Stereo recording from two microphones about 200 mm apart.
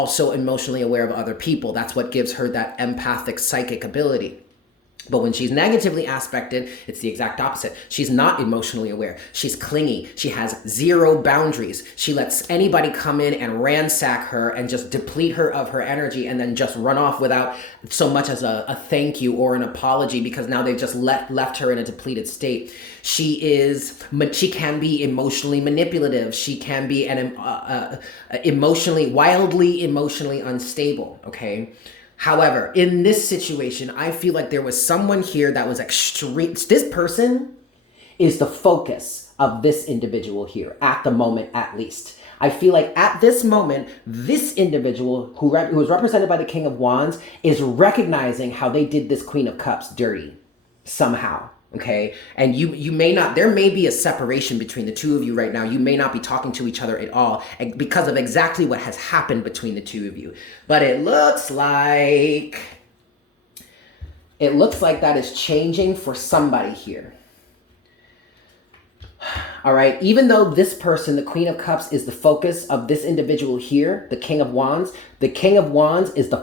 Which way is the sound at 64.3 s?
55° left (ahead or behind).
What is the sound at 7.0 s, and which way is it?
Speech, 40° left (ahead or behind).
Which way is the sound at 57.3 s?
55° left (ahead or behind).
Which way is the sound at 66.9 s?
65° left (ahead or behind).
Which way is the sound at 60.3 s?
40° left (ahead or behind).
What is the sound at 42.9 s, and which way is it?
Speech, 50° left (ahead or behind).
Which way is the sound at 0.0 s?
50° left (ahead or behind).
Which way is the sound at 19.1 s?
45° left (ahead or behind).